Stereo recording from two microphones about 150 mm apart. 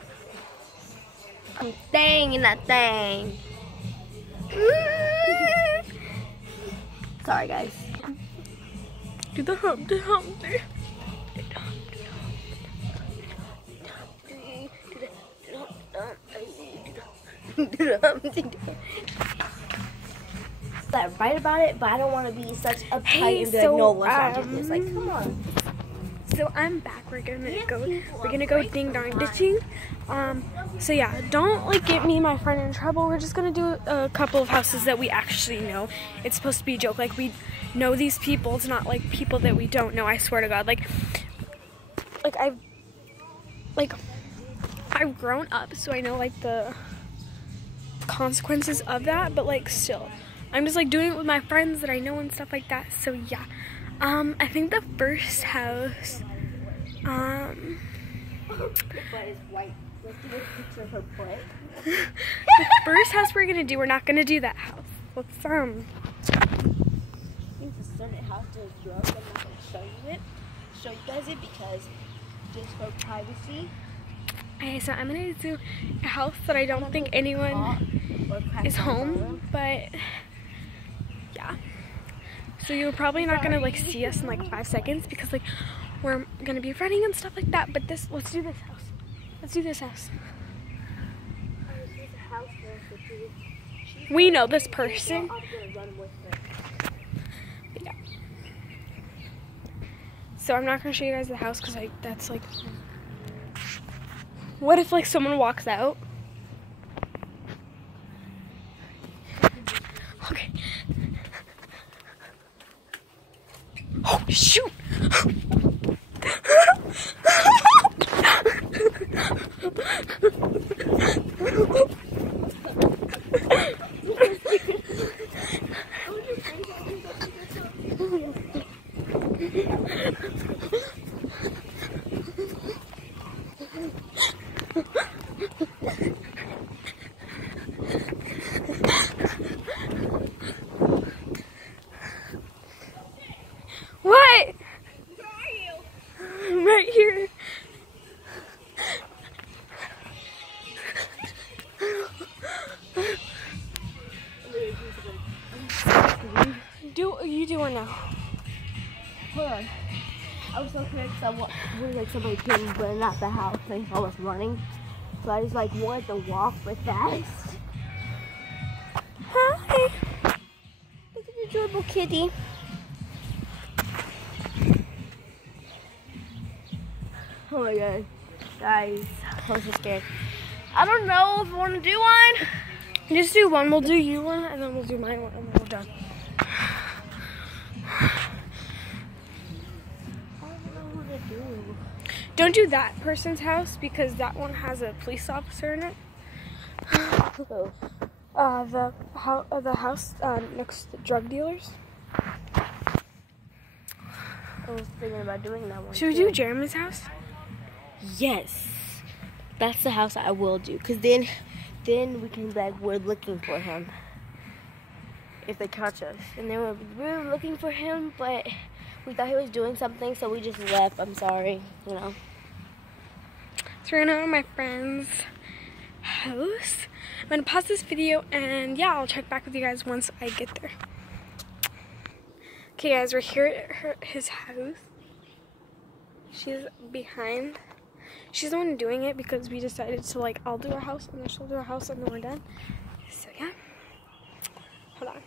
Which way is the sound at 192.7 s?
20° left (ahead or behind).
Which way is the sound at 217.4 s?
30° right (ahead or behind).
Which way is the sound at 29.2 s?
15° right (ahead or behind).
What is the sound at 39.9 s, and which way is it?
Speech, 10° right (ahead or behind).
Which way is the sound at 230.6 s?
10° left (ahead or behind).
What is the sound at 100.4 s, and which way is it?
A woman's voice, 5° right (ahead or behind).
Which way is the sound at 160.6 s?
35° right (ahead or behind).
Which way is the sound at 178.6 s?
20° right (ahead or behind).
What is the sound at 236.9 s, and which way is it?
Speech, 5° right (ahead or behind).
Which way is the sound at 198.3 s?
25° left (ahead or behind).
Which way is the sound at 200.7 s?
25° left (ahead or behind).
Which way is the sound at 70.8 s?
35° right (ahead or behind).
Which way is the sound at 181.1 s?
15° right (ahead or behind).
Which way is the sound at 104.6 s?
20° right (ahead or behind).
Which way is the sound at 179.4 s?
50° right (ahead or behind).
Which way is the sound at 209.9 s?
60° right (ahead or behind).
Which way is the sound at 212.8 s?
25° right (ahead or behind).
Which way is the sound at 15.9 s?
15° right (ahead or behind).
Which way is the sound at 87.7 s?
10° left (ahead or behind).